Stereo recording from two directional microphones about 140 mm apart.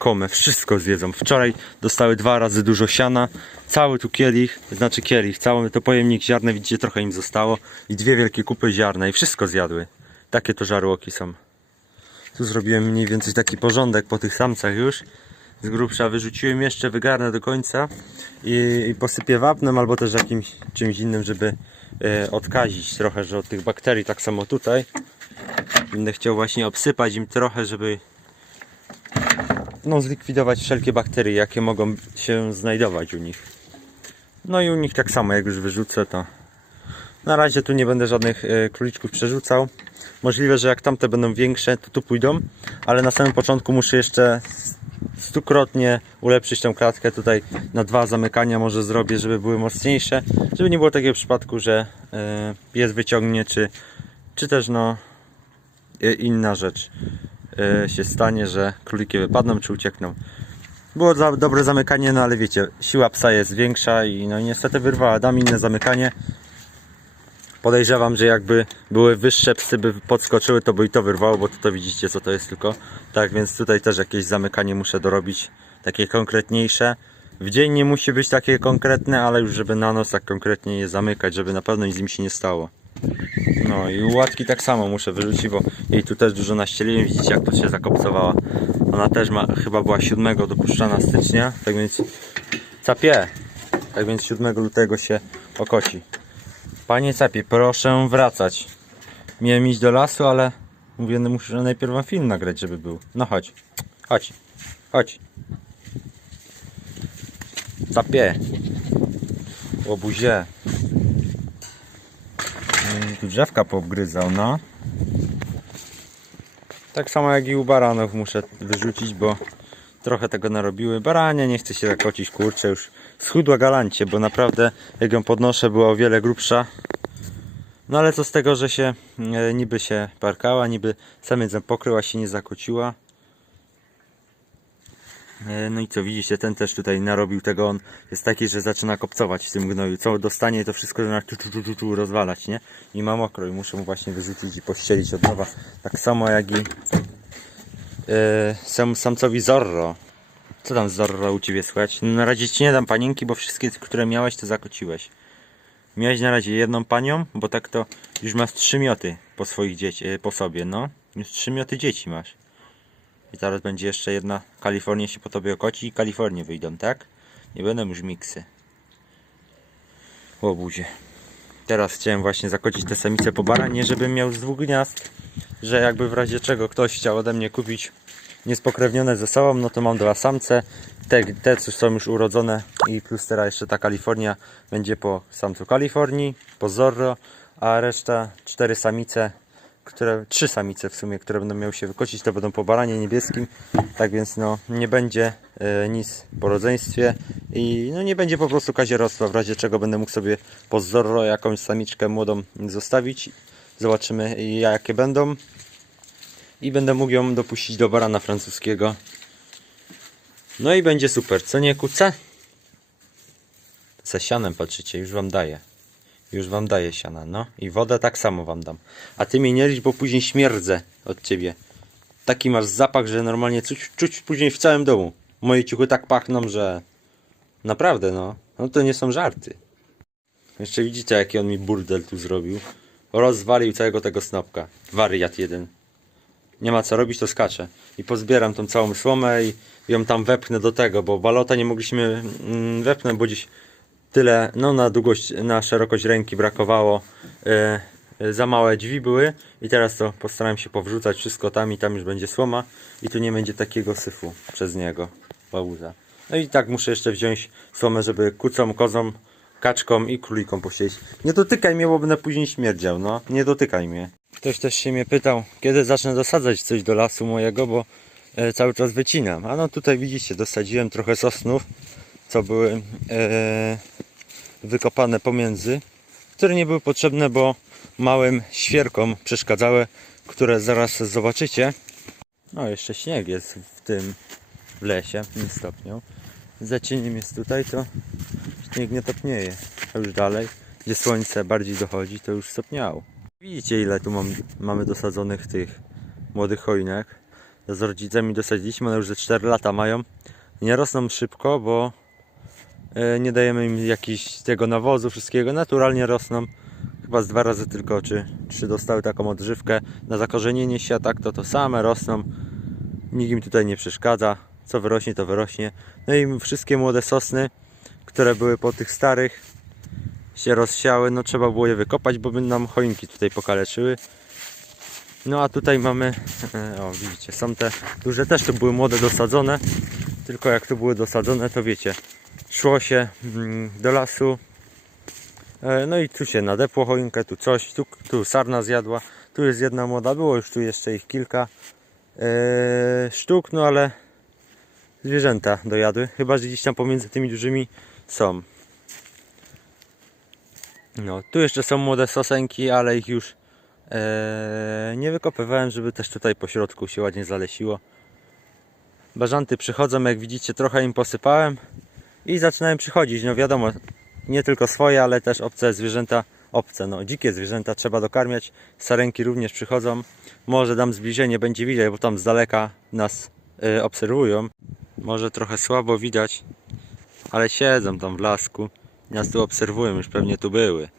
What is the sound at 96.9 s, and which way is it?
Speech, 5° left (ahead or behind).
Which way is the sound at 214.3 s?
5° left (ahead or behind).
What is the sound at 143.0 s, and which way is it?
Speech, 15° left (ahead or behind).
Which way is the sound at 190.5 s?
10° left (ahead or behind).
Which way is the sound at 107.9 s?
10° left (ahead or behind).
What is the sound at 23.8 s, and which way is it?
Speech, centre (ahead or behind).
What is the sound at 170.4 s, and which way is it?
Speech, 5° left (ahead or behind).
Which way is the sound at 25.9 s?
5° left (ahead or behind).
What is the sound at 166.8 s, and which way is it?
Speech, 5° left (ahead or behind).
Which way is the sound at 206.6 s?
Centre (ahead or behind).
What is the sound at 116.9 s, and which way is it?
Speech, 10° left (ahead or behind).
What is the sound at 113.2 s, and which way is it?
Speech, 15° left (ahead or behind).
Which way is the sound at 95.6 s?
10° left (ahead or behind).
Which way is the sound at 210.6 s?
Centre (ahead or behind).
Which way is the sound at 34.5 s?
10° left (ahead or behind).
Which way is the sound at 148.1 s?
5° left (ahead or behind).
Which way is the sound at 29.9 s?
5° left (ahead or behind).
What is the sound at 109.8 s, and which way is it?
Speech, centre (ahead or behind).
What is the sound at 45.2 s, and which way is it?
Speech, 5° left (ahead or behind).